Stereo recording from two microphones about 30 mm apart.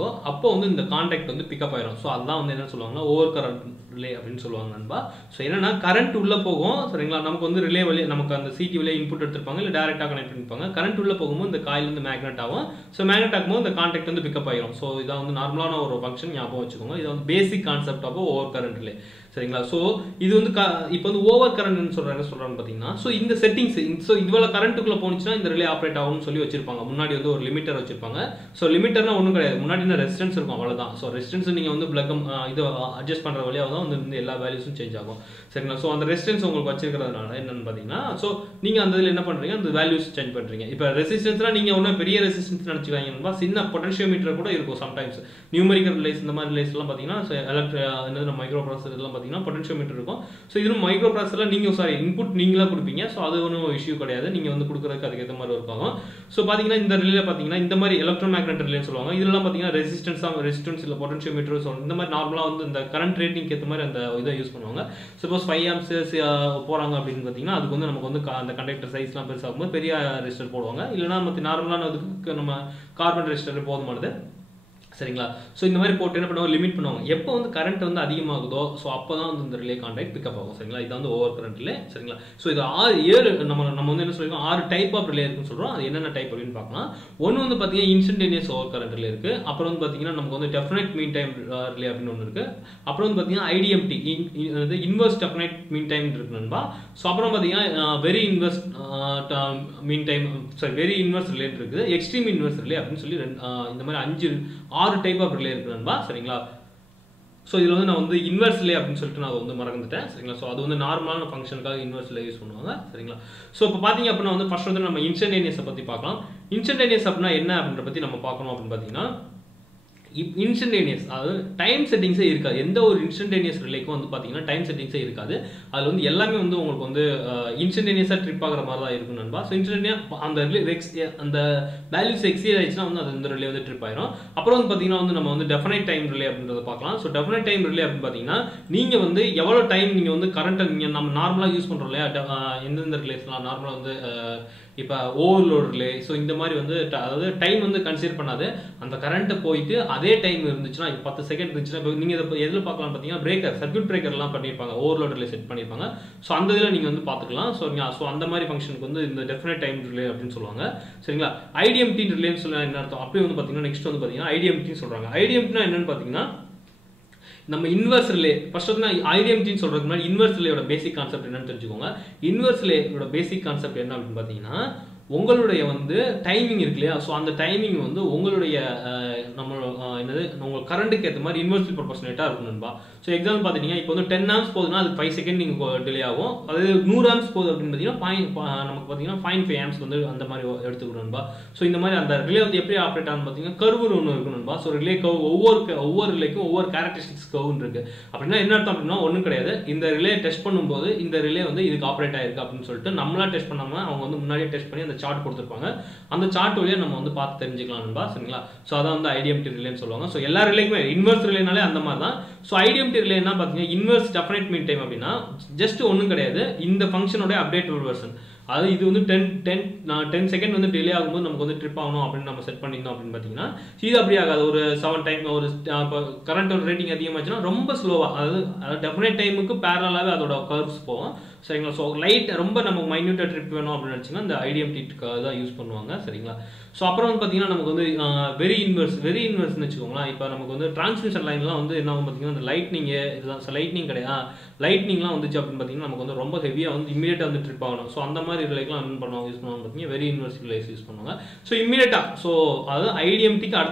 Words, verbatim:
அப்போ வந்து இந்த கான்டாக்ட் வந்து பிக்கப் ஆயிரும். ஸோ அதுதான் வந்து என்ன சொல்லுவாங்கன்னா ஓவர் கரண்ட் ரிலே அப்படின்னு சொல்லுவாங்க நண்பா. ஸோ என்னன்னா கரண்ட் உள்ள போகும் சரிங்களா, நமக்கு வந்து ரிலே வழியே நமக்கு அந்த சிடி வழியே இன்புட் எடுத்துருப்பாங்க, இல்லை டேரெக்டாக கனெக்ட் பண்ணிருப்பாங்க. கரண்ட் உள்ள போகும்போது இந்த காயில் வந்து மேக்னெட் ஆகும். ஸோ மேக்னெட் ஆகும்போது இந்த கான்டாக்ட் வந்து பிக்கப் ஆயிரும். ஸோ இதான் வந்து நார்மலான ஒரு ஃபங்க்ஷன் ஞாபகம் வச்சுக்கோங்க. இது வந்து basic concept of over current relay சரிங்களா. ஸோ இது வந்து இப்போ வந்து ஓவர் கரண்ட் சொல்றாங்க சொல்றாங்க பார்த்தீங்கன்னா, ஸோ இந்த செட்டிங்ஸ் ஸோ இதுவரை கரண்ட்டுக்குள்ள போனுச்சுன்னா இந்த ரிலே ஆப்ரேட் ஆகும்னு சொல்லி வச்சிருப்பாங்க. முன்னாடி வந்து ஒரு லிமிட்டர் வச்சிருப்பாங்க. ஸோ லிமிட்டர்னா ஒன்றும் கிடையாது, முன்னாடி என்ன ரெசிஸ்டன்ஸ் இருக்கும் அவ்வளோதான். ஸோ ரெசிஸ்டன்ஸ் நீங்கள் வந்து பிளக் இது அட்ஜஸ்ட் பண்ணுற வழியாக தான் வந்து எல்லா வேல்யூஸும் சேஞ்ச் ஆகும் சரிங்களா. ஸோ அந்த ரெசிஸ்டன்ஸ் உங்களுக்கு வச்சிருக்கிறதுனால என்னன்னு பார்த்தீங்கன்னா, ஸோ நீங்கள் அந்த இதில் என்ன பண்ணுறீங்க, அந்த வேல்யூஸ் சேஞ்ச் பண்ணுறீங்க. இப்போ ரெசிஸ்டன்ஸ்லாம் நீங்கள் ஒன்றும் பெரிய ரெசிஸ்டன்ஸ் நினச்சிக்காங்கன்னா சின்ன பொட்டன்ஷியோமீட்டர் கூட இருக்கும் சம்டைம்ஸ். நியூமெரிக்கல் ரிலேஸ் இந்த மாதிரி ரிலேஸ்லாம் பார்த்தீங்கன்னா எலக்ட்ரி என்னது மைக்ரோ ப்ராசஸர் இதெல்லாம் பார்த்தீங்கன்னா பொட்டன்ஷியோமீட்டர் இருக்கும். ஸோ இதுவும் மைக்ரோ ப்ராசஸர்லாம் நீங்கள் சாரி இன்புட் நீங்களாக கொடுப்பீங்க. ஸோ அது ஒன்றும் இஷ்யூ கிடையாது, நீங்கள் வந்து கொடுக்குறதுக்கு அதுக்கேற்ற மாதிரி இருக்கும். ஸோ பார்த்தீங்கன்னா இந்த ரிலே பார்த்தீங்கன்னா இந்த மாதிரி எலக்ட்ரோ மேக்னெட் ரிலேன்னு சொல்லுவாங்க. இதெல்லாம் பார்த்தீங்கன்னா ரெசிஸ்டன்ஸ் தான் ரெசிஸ்டன்ஸ் இல்லை பொட்டன்ஷியோமீட்டர். ஸோ இந்த மாதிரி நார்மலாக வந்து இந்த கரண்ட் ரேட்டிங்க்கு ஏற்ற மாதிரி அந்த இதை யூஸ் பண்ணுவாங்க. சப்போஸ் ஃபைவ் ஆம்ஸ் போகிறாங்க அப்படின்னு பார்த்தீங்கன்னா அதுக்கு வந்து நமக்கு வந்து அந்த கண்டக்டர் சைஸ்லாம் பெருசாகும்போது பெரிய ரெசிஸ்டர் போடுவாங்க. இல்லைனா மற்ற நார்மலான அதுக்கு நம்ம கார்பன் ரெசிஸ்டர் போதுமானது சரிங்களா. ஸோ இந்த மாதிரி போட்டு என்ன பண்ணுவாங்க, லிமிட் பண்ணுவாங்க. எப்போ வந்து கரண்ட் வந்து அதிகமாகுதோ ஸோ அப்போ தான் வந்து இந்த ரிலே கான்டாக்ட் பிக்கப் ஆகும் சரிங்களா. இது வந்து ஓவர் கரண்ட் ரிலே சரிங்களா. ஸோ இது ஆறு ஏழு நம்ம நம்ம வந்து என்ன சொல்லியிருக்கோம், ஆறு டைப் ஆஃப் ரிலே இருக்குன்னு சொல்கிறோம். அது என்னென்ன டைப் அப்படின்னு பார்க்கலாம். ஒன்று வந்து பார்த்தீங்கன்னா இன்ஸ்டன்டேனியஸ் ஓவர் கரண்ட் ரிலே இருக்குது. அப்புறம் வந்து பார்த்தீங்கன்னா நமக்கு வந்து டெஃபினைட் மீன் டைம் ரிலே அப்படின்னு ஒன்று இருக்குது. அப்புறம் வந்து பார்த்தீங்கன்னா ஐடிஎம்டி இன்வெர்ஸ் டெஃபினைட் மீன் டைம் இருக்கு நண்பா. ஸோ அப்புறம் பார்த்தீங்கன்னா very inverse mean time sorry very inverse relay இருக்குது. எக்ஸ்ட்ரீம் இன்வெர்ஸ் ரிலே அப்படின்னு சொல்லி இந்த மாதிரி அஞ்சு ஆறு டைப் ஆஃப் ரிலே இருக்கு நண்பா சரிங்களா. ஸோ இதில் வந்து நான் வந்து இன்வெர்ஸ் ரிலே அப்படின்னு சொல்லிட்டு நான் வந்து மறந்துட்டேன் சரிங்களா. ஸோ அது வந்து நார்மலான ஃபங்க்ஷனுக்காக இன்வெர்ஸ் ரிலே யூஸ் பண்ணுவாங்க சரிங்களா. ஸோ இப்போ பார்த்தீங்க அப்படின்னா வந்து ஃபர்ஸ்ட் வந்து நம்ம இன்ஸ்டன்டேனியஸை பற்றி பார்க்கலாம். இன்ஸ்டன்டேனியஸ் அப்படின்னா என்ன அப்படின்ற பற்றி நம்ம பார்க்கணும் அப்படின்னு பார்த்தீங்கன்னா, இன்ஸ்டன்டேனியஸ் அதாவது டைம் செட்டிங்ஸே இருக்காது. எந்த ஒரு இன்ஸ்டன்டேனியஸ் ரிலேக்கும் வந்து பார்த்தீங்கன்னா டைம் செட்டிங்ஸே இருக்காது. அதில் வந்து எல்லாமே வந்து உங்களுக்கு வந்து இன்ஸ்டன்டேனியஸாக ட்ரிப் ஆகிற மாதிரி தான் இருக்கும் நண்பா. ஸோ இன்ஸ்டன்டேனியா அந்த அந்த வேல்யூஸ் எக்ஸீட் ஆயிடுச்சுன்னா வந்து அது இந்த ரிலே வந்து ட்ரிப் ஆயிரும். அப்புறம் வந்து பார்த்தீங்கன்னா வந்து நம்ம வந்து டெஃபினைட் டைம் ரிலே அப்படின்றத பார்க்கலாம். ஸோ டெஃபினைட் டைம் ரிலே அப்படின்னு பார்த்தீங்கன்னா நீங்கள் வந்து எவ்வளோ டைம் நீங்கள் வந்து கரண்ட்டை நீங்கள் நம்ம நார்மலாக யூஸ் பண்ணுறோம் இல்லையா, எந்தெந்த ரிலேஸ்லாம் நார்மலாக வந்து இப்போ ஓவர்லோட் ரிலே. ஸோ இந்த மாதிரி வந்து அதாவது டைம் வந்து கன்சிடர் பண்ணாது, அந்த கரண்ட்டை போயிட்டு அதே டைம் இருந்துச்சுன்னா இப்போ பத்து செகண்ட் இருந்துச்சுன்னா இப்போ நீங்கள் இதை எதில் பார்க்கலாம் பார்த்தீங்கன்னா பிரேக்கர் சர்க்யூட் பிரேக்கர்லாம் பண்ணியிருப்பாங்க, ஓவர்லோட் ரிலே செட் பண்ணியிருப்பாங்க. ஸோ அந்த இதில் நீங்கள் வந்து பார்த்துக்கலாம். ஸோ ஸோ அந்த மாதிரி ஃபங்க்ஷனுக்கு வந்து இந்த டெஃபினைட் டைம் ரிலே அப்படின்னு சொல்லுவாங்க சரிங்களா. ஐடிஎம்டி ரிலேன்னு சொல்ல என்ன அர்த்தம் அப்படி வந்து பார்த்தீங்கன்னா நெக்ஸ்ட் வந்து பார்த்தீங்கன்னா ஐடிஎம்டின்னு சொல்கிறாங்க. ஐடிஎம்டினா என்னன்னு பார்த்தீங்கன்னா நம்ம இன்வெர்ஸ் ரிலே ஃபர்ஸ்ட் வந்து ஐடிஎம்டின்னு சொல்றதுக்கு முன்னாடி இன்வெர்ஸ் ரிலேயோட பேசிக் கான்செப்ட் என்னன்னு தெரிஞ்சுக்கோங்க. இன்வெர்ஸ் ரிலேயோட பேசிக் கான்செப்ட் என்ன அப்படின்னு பார்த்தீங்கன்னா, உங்களுடைய வந்து டைமிங் இருக்கு இல்லையா, ஸோ அந்த டைமிங் வந்து உங்களுடைய நம்ம என்னது உங்கள் கரண்ட்டுக்கு ஏற்ற மாதிரி இன்வெர்ஸ்லி ப்ரொபோர்ஷனேட்டாக இருக்கணும்பா. ஸோ எக்ஸாம்பிள் பார்த்தீங்கன்னா இப்போ வந்து டென் ஆம்ஸ் போகுதுன்னா அது ஃபைவ் செகண்ட் நீங்கள் டிலே ஆகும். அது நூறு ஆம்ஸ் போகுது அப்படின்னு பார்த்தீங்கன்னா பாயிண்ட் நமக்கு பார்த்தீங்கன்னா பாயிண்ட் ஃபைவ் ஆம்ஸ் வந்து அந்த மாதிரி எடுத்துக்கணும்பா. ஸோ இந்த மாதிரி அந்த ரிலே வந்து எப்படி ஆப்ரேட் ஆகுன்னு பார்த்தீங்கன்னா கர்வ்னு ஒன்று இருக்கணும்பா. ஸோ ரிலே கர்வ் ஒவ்வொரு ஒவ்வொரு ரிலேக்கும் ஒவ்வொரு கேரக்டரிஸ்டிக்ஸ் கர்வ்னு இருக்கு. அப்படின்னா என்ன அர்த்தம் அப்படின்னா ஒன்றும் கிடையாது, இந்த ரிலே டெஸ்ட் பண்ணும்போது இந்த ரிலே வந்து இதுக்கு ஆப்ரேட் ஆயிருக்கு அப்படின்னு சொல்லிட்டு நம்மளா டெஸ்ட் பண்ணாமல் அவங்க வந்து முன்னாடியே டெஸ்ட் பண்ணி அந்த சார்ட் கொடுத்துருப்பாங்க. அந்த சார்ட் வழியா நம்ம வந்து பார்த்து தெரிஞ்சுக்கலாம்பா சரிங்களா. ஸோ அதான் வந்து ஐடிஎம்டி ரிலேன்னு சொல்லுவாங்க. ஸோ எல்லா ரிலேக்குமே இன்வெர்ஸ் ரிலேனாலே அந்த மாதிரி தான். ஸோ ஐடிஎம்டி ரிலே என்ன பார்த்தீங்கன்னா இன்வெர்ஸ் டெஃபினைட் மீன் டைம் அப்படின்னா ஜஸ்ட் ஒன்றும் கிடையாது, இந்த ஃபங்க்ஷனோட அப்டேட்டட் வெர்ஷன். அது இது வந்து டென் டென் டென் செகண்ட் வந்து டிலே ஆகும்போது நமக்கு வந்து ட்ரிப் ஆகணும் அப்படின்னு நம்ம செட் பண்ணியிருந்தோம் அப்படின்னு பார்த்தீங்கன்னா இது அப்படி ஆகாது. ஒரு செவன் டைம் ஒரு கரண்ட் ரேட்டிங் அதிகமாச்சுன்னா ரொம்ப ஸ்லோவாக அதாவது டெஃபினைட் டைமுக்கு பேரலாகவே அதோட கர்வ்ஸ் போகும் சரிங்களா. ஸோ லைட் ரொம்ப நமக்கு மைன்யூட்டாக ட்ரிப் வேணும் அப்படின்னு நினச்சிங்கன்னா இந்த ஐடிஎம்டி தான் யூஸ் பண்ணுவாங்க சரிங்களா. ஸோ அப்புறம் வந்து பார்த்தீங்கன்னா நமக்கு வந்து வெரி இன்வெர்ஸ் வெரி இன்வெர்ஸ்னு வச்சுக்கோங்களேன். இப்போ நமக்கு வந்து டிரான்ஸ்மிஷன் லைன்லாம் வந்து என்ன பார்த்தீங்கன்னா இந்த லைட்னிங் இதுதான் லைட்னிங் கிடையாது லைட்னிங்லாம் வந்துச்சு அப்படின்னு பார்த்தீங்கன்னா நமக்கு வந்து ரொம்ப ஹெவியாக வந்து இமீடியட்டாக வந்து ட்ரிப் ஆகணும். ஸோ அந்த மாதிரி ரிலேக்கெலாம் என்ன பண்ணுவாங்க யூஸ் பண்ணுவாங்க பார்த்தீங்கன்னா வெரி இன்வெர்ஸ் ரிலேஸ் யூஸ் பண்ணுவாங்க. ஸோ இமீடியட்டாக ஸோ அதாவது ஐடிஎம்டிக்கு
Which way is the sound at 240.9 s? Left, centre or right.
Centre.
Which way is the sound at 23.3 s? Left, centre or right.
Centre.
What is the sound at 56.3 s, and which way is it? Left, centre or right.
A man's voice, centre.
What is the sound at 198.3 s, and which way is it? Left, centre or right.
A man's voice, centre.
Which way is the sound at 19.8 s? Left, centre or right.
Centre.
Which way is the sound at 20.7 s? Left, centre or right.
Centre.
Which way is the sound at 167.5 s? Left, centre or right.
Centre.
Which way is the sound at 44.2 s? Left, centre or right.
Centre.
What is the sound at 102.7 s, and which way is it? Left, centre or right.
A man's voice, centre.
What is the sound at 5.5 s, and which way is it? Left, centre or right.
A man's voice, centre.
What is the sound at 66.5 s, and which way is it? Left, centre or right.
A man's voice, centre.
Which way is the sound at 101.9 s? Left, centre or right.
Left.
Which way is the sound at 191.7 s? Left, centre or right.
Centre.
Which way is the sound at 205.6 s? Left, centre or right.
Centre.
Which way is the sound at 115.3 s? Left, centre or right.
Centre.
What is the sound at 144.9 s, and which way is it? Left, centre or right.
A man's voice, centre.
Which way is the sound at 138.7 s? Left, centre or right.
Centre.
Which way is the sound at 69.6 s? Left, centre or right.
Centre.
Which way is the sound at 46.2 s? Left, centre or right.
Centre.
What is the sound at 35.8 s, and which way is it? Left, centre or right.
A man's voice, centre.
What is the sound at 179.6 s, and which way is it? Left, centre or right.
Speech, centre.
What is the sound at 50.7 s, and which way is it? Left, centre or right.
A man's voice, centre.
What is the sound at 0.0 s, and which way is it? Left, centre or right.
A man's voice, centre.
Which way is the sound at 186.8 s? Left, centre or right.
Centre.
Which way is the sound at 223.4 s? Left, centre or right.
Centre.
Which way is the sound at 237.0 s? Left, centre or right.
Centre.